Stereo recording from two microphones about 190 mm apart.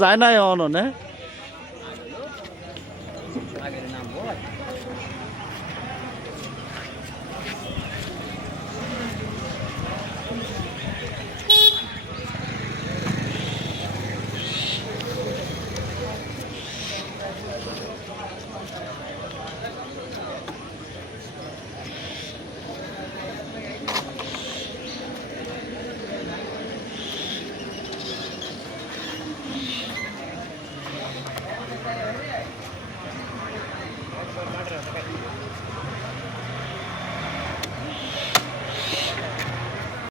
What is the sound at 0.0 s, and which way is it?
Speech, 10° right (ahead or behind).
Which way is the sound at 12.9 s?
60° right (ahead or behind).